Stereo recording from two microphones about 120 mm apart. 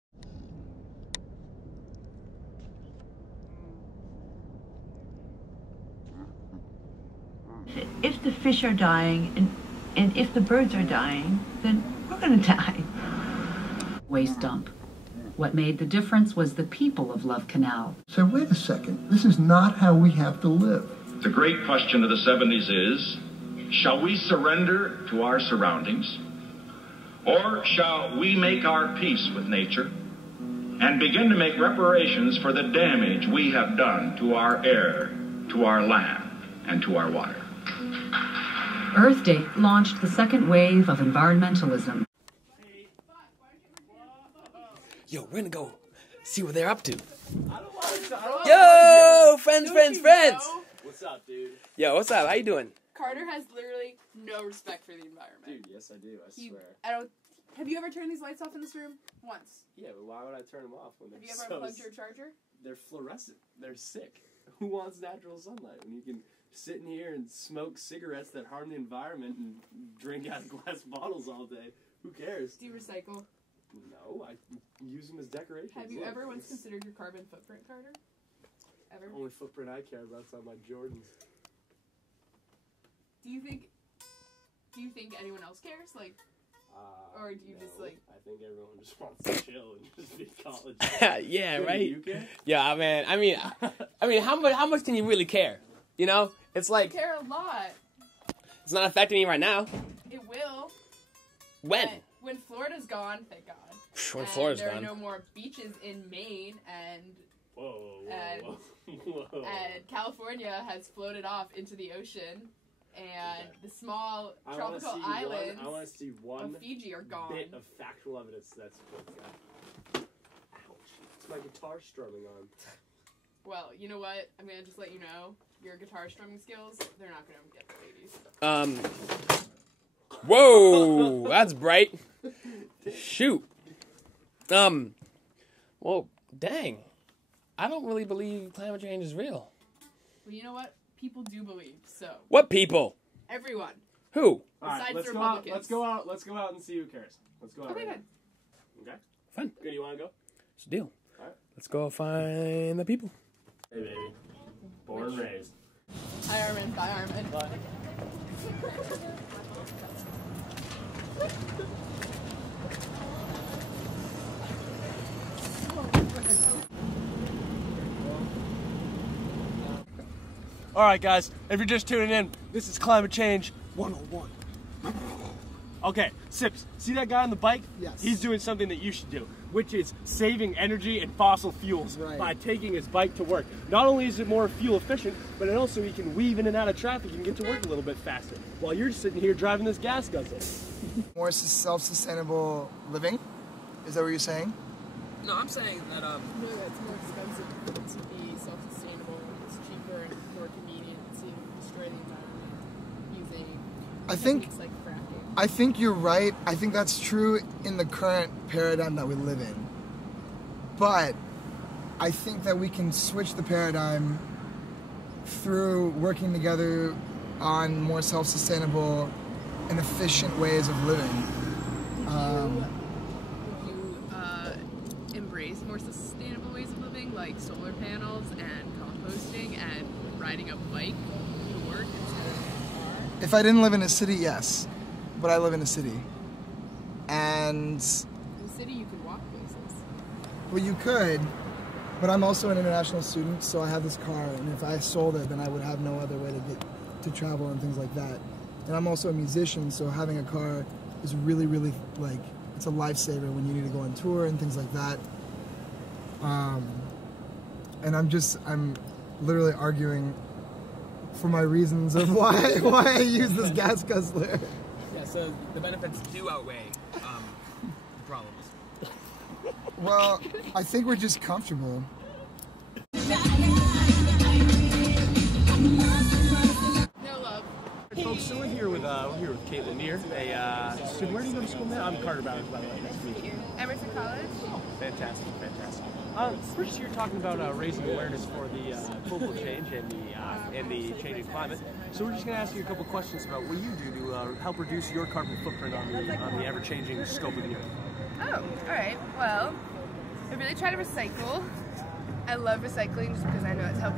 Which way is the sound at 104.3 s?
10° left (ahead or behind).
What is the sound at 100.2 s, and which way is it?
Music, 10° right (ahead or behind).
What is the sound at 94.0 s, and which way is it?
Speech, 10° right (ahead or behind).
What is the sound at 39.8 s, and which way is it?
A man's voice, centre (ahead or behind).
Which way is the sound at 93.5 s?
15° left (ahead or behind).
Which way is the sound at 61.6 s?
15° left (ahead or behind).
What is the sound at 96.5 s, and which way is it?
A woman's voice, 30° left (ahead or behind).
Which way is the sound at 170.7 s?
5° right (ahead or behind).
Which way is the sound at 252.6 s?
Centre (ahead or behind).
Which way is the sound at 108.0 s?
15° right (ahead or behind).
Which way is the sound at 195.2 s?
30° left (ahead or behind).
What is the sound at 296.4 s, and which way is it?
Speech, 15° left (ahead or behind).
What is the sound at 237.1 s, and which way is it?
Speech, centre (ahead or behind).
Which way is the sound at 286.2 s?
5° left (ahead or behind).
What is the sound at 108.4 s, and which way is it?
Speech, 5° left (ahead or behind).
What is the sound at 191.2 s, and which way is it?
Speech, 10° right (ahead or behind).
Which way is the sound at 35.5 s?
Centre (ahead or behind).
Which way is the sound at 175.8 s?
Centre (ahead or behind).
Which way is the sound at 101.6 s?
Centre (ahead or behind).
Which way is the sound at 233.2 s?
Centre (ahead or behind).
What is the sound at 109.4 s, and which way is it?
Speech, 15° right (ahead or behind).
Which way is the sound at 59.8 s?
15° left (ahead or behind).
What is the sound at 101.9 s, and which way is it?
A woman's voice, 10° right (ahead or behind).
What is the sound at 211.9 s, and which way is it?
Speech, 15° right (ahead or behind).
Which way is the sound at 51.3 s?
15° left (ahead or behind).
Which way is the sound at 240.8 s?
5° right (ahead or behind).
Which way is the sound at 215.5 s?
10° right (ahead or behind).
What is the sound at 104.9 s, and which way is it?
Speech, 5° right (ahead or behind).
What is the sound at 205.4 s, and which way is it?
Speech, 5° left (ahead or behind).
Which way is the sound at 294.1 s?
20° left (ahead or behind).